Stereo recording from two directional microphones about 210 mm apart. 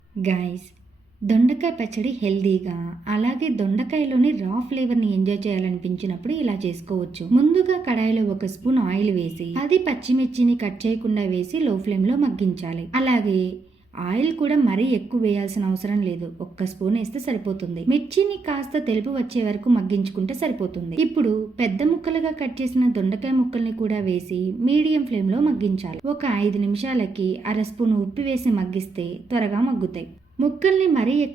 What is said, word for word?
Guys, దొండకాయ పచ్చడి హెల్దీగా, అలాగే దొండకాయలోని రా ఫ్లేవర్ని ఎంజాయ్ చేయాలనిపించినప్పుడు ఇలా చేసుకోవచ్చు. ముందుగా కడాయిలో ఒక స్పూన్ ఆయిల్ వేసి అది పచ్చిమిర్చిని కట్ చేయకుండా వేసి లో ఫ్లేమ్లో మగ్గించాలి. అలాగే ఆయిల్ కూడా మరీ ఎక్కువ వేయాల్సిన అవసరం లేదు, ఒక్క స్పూన్ వేస్తే సరిపోతుంది. మిర్చిని కాస్త తెలుపు వచ్చే వరకు మగ్గించుకుంటే సరిపోతుంది. ఇప్పుడు పెద్ద ముక్కలుగా కట్ చేసిన దొండకాయ ముక్కల్ని కూడా వేసి మీడియం ఫ్లేమ్ లో మగ్గించాలి. ఒక ఐదు నిమిషాలకి అర స్పూన్ ఉప్పు వేసి మగ్గిస్తే త్వరగా మగ్గుతాయి. ముక్కల్ని మరీ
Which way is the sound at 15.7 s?
25° right (ahead or behind).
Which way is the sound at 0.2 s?
35° right (ahead or behind).